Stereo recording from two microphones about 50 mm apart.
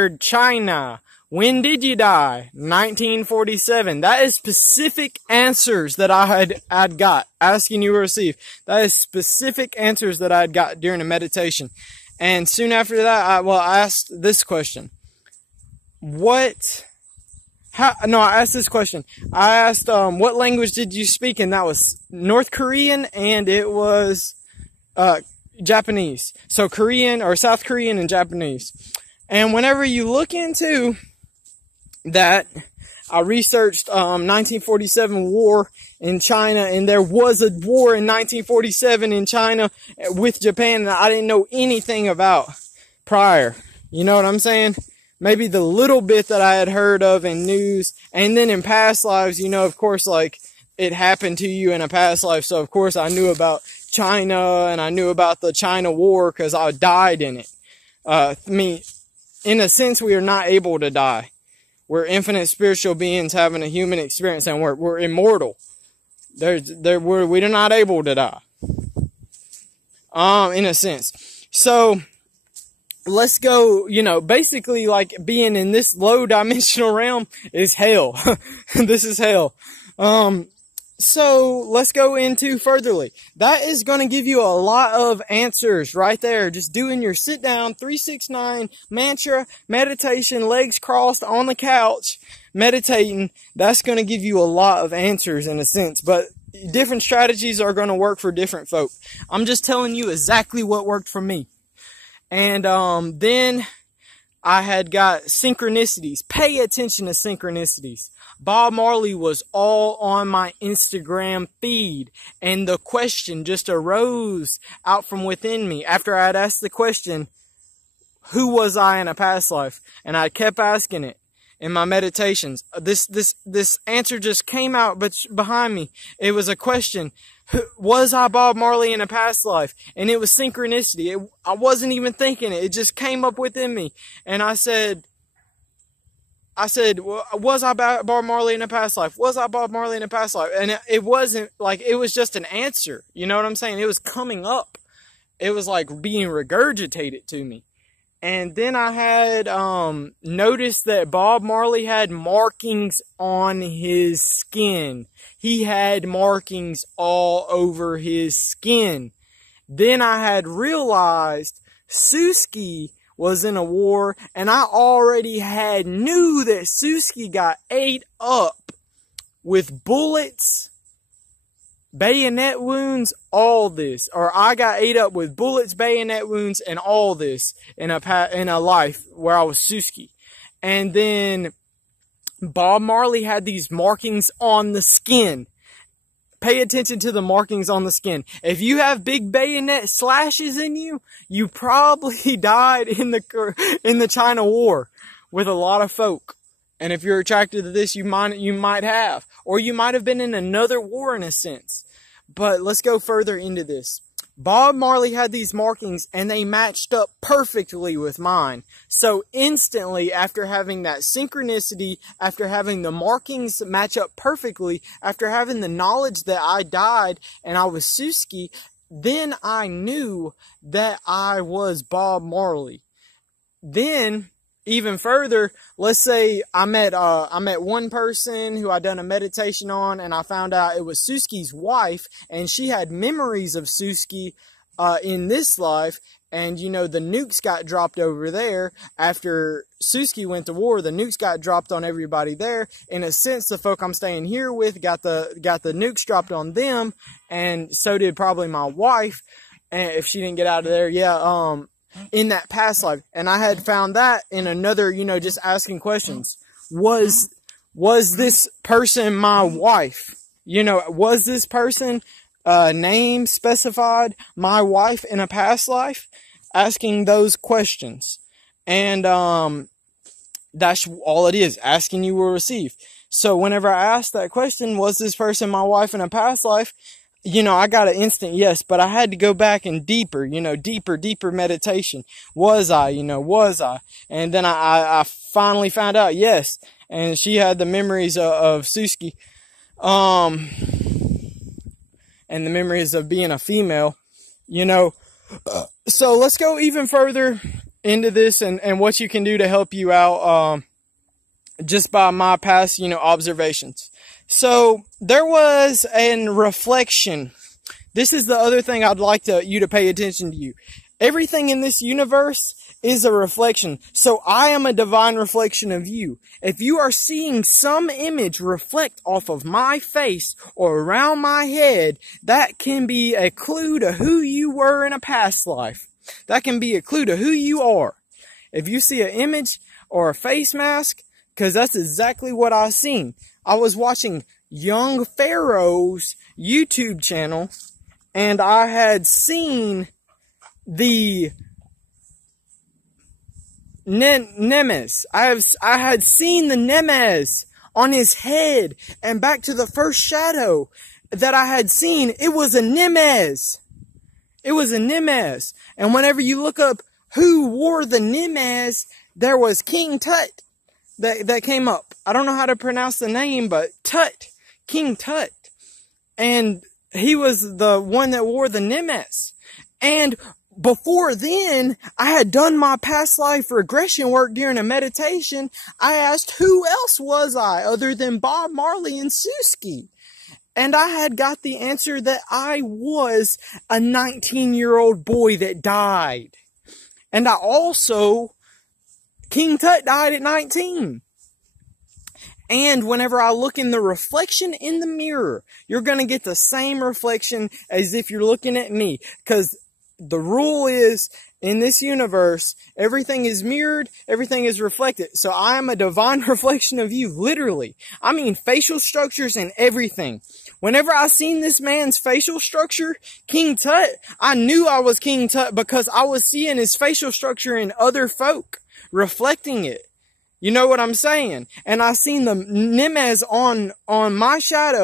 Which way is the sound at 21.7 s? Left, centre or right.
Left.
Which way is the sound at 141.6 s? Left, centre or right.
Left.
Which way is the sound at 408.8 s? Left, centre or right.
Left.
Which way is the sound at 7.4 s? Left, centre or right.
Left.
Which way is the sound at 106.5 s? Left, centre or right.
Left.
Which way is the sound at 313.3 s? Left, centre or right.
Left.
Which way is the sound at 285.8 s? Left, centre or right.
Left.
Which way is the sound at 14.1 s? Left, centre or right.
Left.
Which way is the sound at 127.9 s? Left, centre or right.
Centre.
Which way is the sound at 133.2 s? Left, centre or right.
Left.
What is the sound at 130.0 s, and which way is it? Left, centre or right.
Speech, centre.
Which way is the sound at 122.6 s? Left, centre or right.
Left.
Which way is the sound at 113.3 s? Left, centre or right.
Centre.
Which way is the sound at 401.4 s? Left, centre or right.
Left.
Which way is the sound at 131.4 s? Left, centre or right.
Left.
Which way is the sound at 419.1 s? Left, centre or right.
Centre.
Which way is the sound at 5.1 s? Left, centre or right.
Left.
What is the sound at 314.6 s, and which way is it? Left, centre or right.
Speech, left.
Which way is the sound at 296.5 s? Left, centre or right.
Left.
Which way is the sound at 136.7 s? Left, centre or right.
Centre.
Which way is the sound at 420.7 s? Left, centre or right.
Left.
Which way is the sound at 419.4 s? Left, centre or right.
Left.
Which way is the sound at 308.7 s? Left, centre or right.
Right.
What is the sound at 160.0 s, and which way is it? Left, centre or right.
Speech, left.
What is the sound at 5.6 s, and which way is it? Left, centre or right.
Speech, centre.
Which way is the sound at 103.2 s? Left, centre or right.
Left.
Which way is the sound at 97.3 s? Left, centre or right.
Left.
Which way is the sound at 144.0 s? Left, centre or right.
Left.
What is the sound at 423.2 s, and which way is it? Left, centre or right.
Speech, left.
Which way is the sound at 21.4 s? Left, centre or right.
Left.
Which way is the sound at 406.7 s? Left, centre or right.
Left.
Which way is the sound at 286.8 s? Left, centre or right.
Left.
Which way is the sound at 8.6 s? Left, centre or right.
Left.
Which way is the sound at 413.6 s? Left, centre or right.
Left.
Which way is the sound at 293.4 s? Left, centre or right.
Left.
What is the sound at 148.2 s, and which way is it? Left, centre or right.
A man's voice, left.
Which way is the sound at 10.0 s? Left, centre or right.
Left.